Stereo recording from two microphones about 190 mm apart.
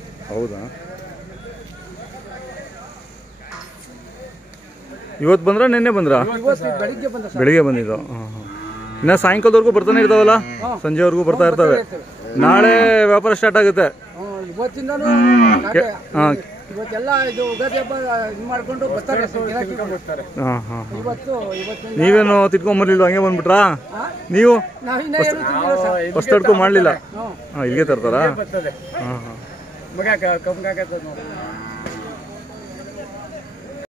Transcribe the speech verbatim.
ಹೌದಾ? ಇವತ್ತು ಬಂದ್ರ ನಿನ್ನೆ ಬಂದ್ರ? ಬೆಳಿಗ್ಗೆ ಬಂದಿದ್ದು. ಹಾಂ ಹಾಂ. ಇನ್ನು ಸಾಯಂಕಾಲದವರೆಗೂ ಬರ್ತಾನೆ ಇರ್ತಾವಲ್ಲ, ಸಂಜೆವರೆಗೂ ಬರ್ತಾ ಇರ್ತವೆ. ನಾಳೆ ವ್ಯಾಪಾರ ಸ್ಟಾರ್ಟ್ ಆಗುತ್ತೆ. ಹಾಂ ನೀವೇನು ತಿಟ್ಕೊಂಬರ್ಲಿಲ್ಲ, ಹಂಗೆ ಬಂದ್ಬಿಟ್ರಾ ನೀವು? ಫಸ್ಟ್ ತಡ್ಕೊ ಮಾಡ್ಲಿಲ್ಲ? ಹಾಂ, ಇಲ್ಲಿಗೆ ತರ್ತಾರಾ? ಹಾಂ ಹಾಂ.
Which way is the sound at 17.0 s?
20° right (ahead or behind).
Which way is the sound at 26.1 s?
10° left (ahead or behind).